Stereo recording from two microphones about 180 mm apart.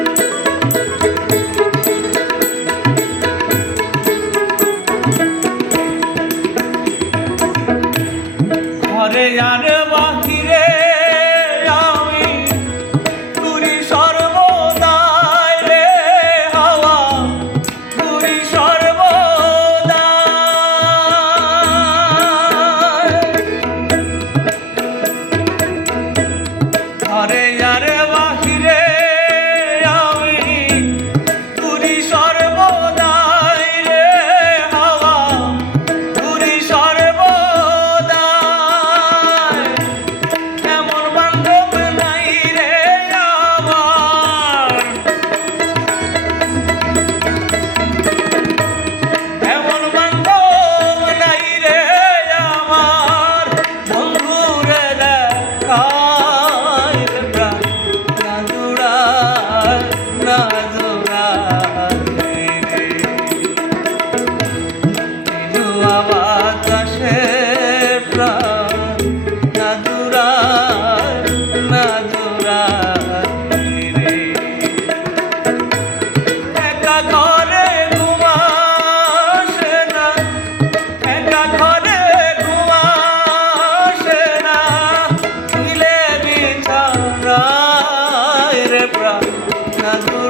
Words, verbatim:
ঘরে আর বাহিরে আমি ঘুরি সর্বদাই রে হাওয়া ঘুরি সর্বদাই ঘরে আর বাহিরে আমি ঘুরি সর্বদাই রে হাওয়া ঘুরি সর্বদাই এমন বান্ধব নাই রে আমার এমন বান্ধব নাই রে আমার বন্ধুরে দেখায় না জোড়ায় না জোড়ায় রে দিলুয়া বাতাসে প্রাণ না জোড়ায় না জোড়ায় রে একা ঘরে ঘুমাসে না একা ঘরে ঘুমাসে না মিলে বিছানায় রে প্রাণ না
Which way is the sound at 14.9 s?
15° left (ahead or behind).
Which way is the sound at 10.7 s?
15° left (ahead or behind).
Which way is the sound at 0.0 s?
20° right (ahead or behind).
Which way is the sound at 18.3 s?
10° left (ahead or behind).